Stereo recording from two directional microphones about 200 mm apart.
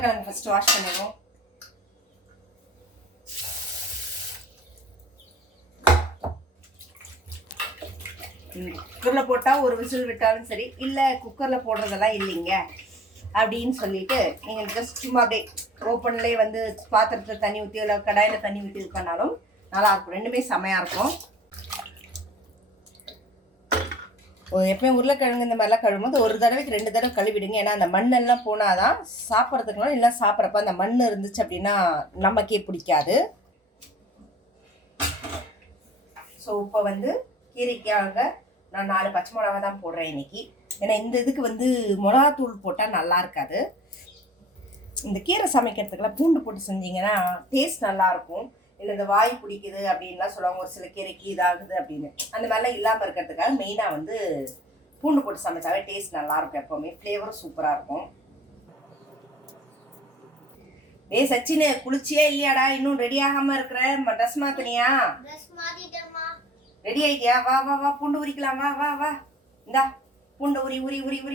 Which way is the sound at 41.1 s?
25° left (ahead or behind).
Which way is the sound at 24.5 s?
20° left (ahead or behind).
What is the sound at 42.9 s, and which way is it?
Speech, 45° left (ahead or behind).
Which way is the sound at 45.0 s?
20° left (ahead or behind).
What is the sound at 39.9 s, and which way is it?
Speech, 15° left (ahead or behind).